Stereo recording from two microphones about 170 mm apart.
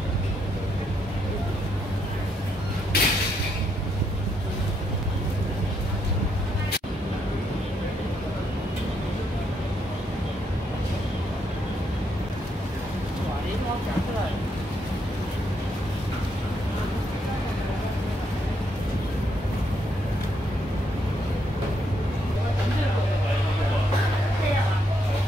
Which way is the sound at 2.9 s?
65° left (ahead or behind).